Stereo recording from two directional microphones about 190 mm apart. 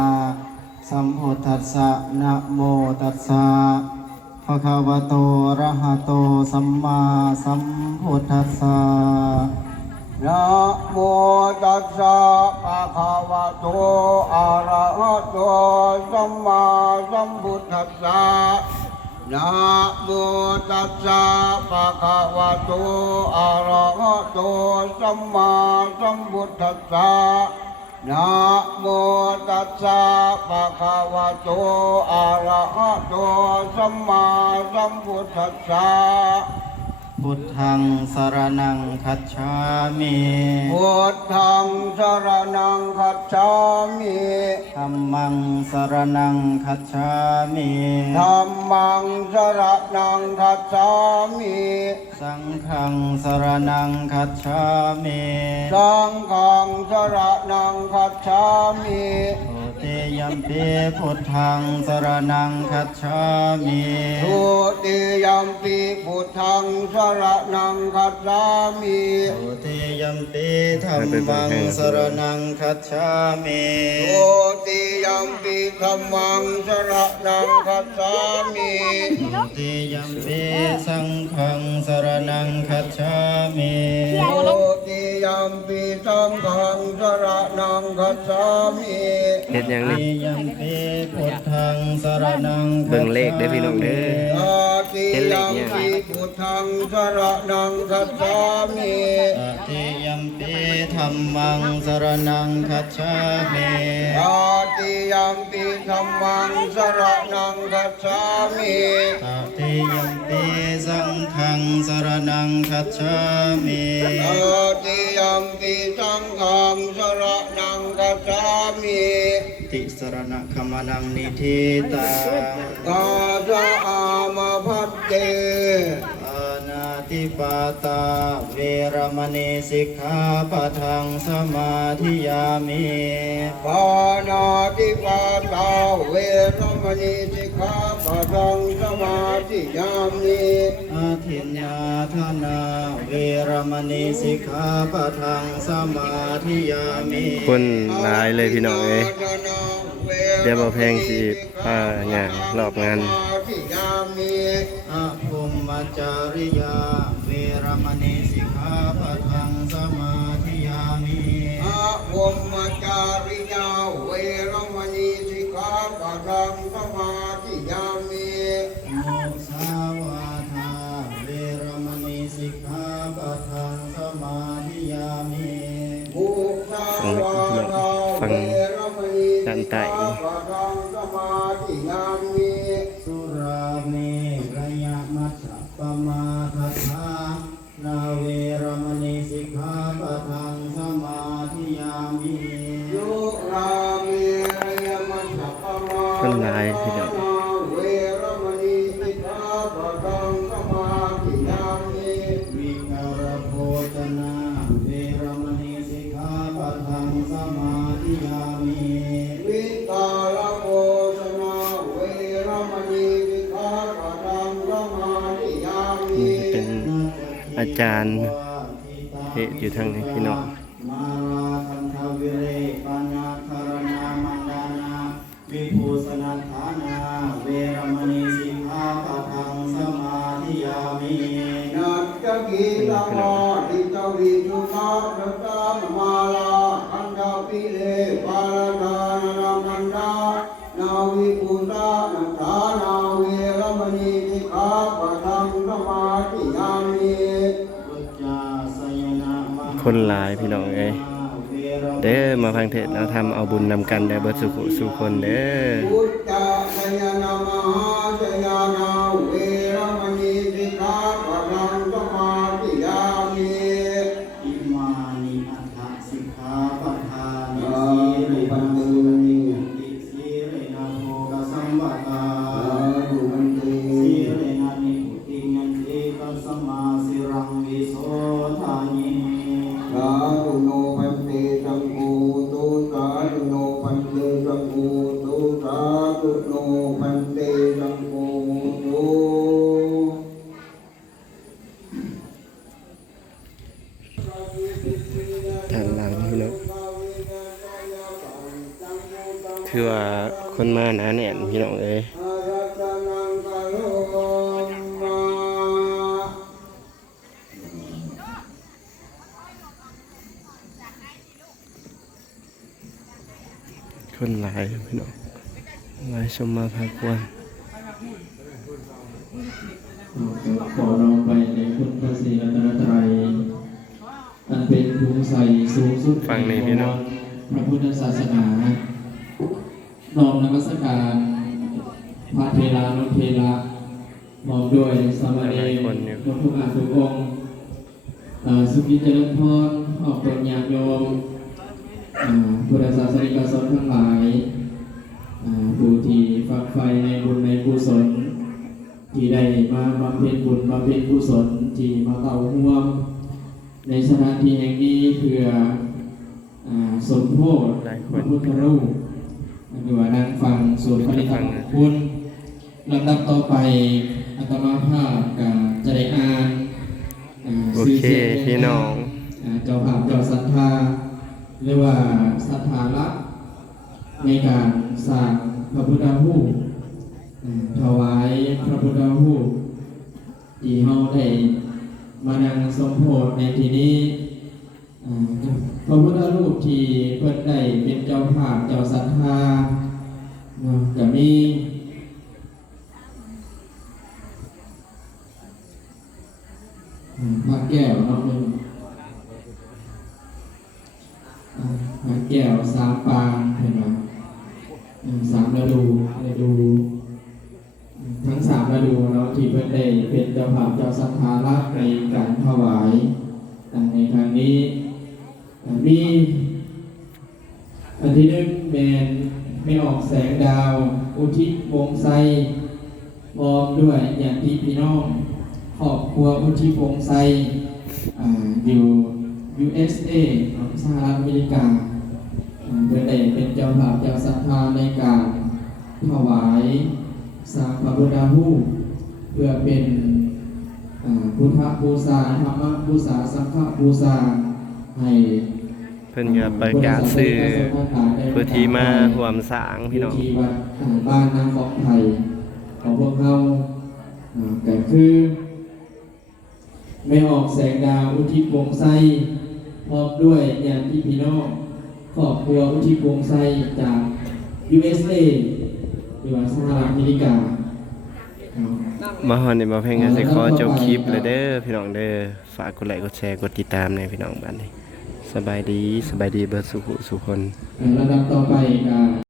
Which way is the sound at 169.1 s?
45° right (ahead or behind).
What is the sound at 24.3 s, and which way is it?
Speech, 60° right (ahead or behind).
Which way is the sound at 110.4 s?
60° right (ahead or behind).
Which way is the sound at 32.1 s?
60° right (ahead or behind).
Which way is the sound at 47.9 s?
5° right (ahead or behind).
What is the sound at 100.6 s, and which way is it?
Mantra, 50° right (ahead or behind).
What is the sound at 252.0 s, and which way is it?
Speech, 5° right (ahead or behind).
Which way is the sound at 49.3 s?
5° right (ahead or behind).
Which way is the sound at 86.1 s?
30° right (ahead or behind).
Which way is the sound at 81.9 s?
40° right (ahead or behind).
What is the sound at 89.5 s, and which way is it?
Mantra, centre (ahead or behind).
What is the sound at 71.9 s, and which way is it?
Mantra, 65° right (ahead or behind).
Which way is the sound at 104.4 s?
60° right (ahead or behind).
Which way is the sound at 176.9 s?
35° right (ahead or behind).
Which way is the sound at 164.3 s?
60° right (ahead or behind).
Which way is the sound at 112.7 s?
60° right (ahead or behind).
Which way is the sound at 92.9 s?
5° right (ahead or behind).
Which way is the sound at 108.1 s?
60° right (ahead or behind).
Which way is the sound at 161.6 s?
60° right (ahead or behind).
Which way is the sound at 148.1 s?
5° right (ahead or behind).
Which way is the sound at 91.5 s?
35° right (ahead or behind).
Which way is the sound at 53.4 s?
55° right (ahead or behind).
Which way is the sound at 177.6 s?
35° right (ahead or behind).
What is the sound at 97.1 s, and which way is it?
Mantra, 30° right (ahead or behind).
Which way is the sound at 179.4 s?
10° right (ahead or behind).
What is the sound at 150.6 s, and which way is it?
Speech, 15° right (ahead or behind).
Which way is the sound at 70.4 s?
65° right (ahead or behind).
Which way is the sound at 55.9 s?
60° right (ahead or behind).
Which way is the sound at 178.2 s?
20° right (ahead or behind).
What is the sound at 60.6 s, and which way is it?
Mantra, 55° right (ahead or behind).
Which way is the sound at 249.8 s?
5° right (ahead or behind).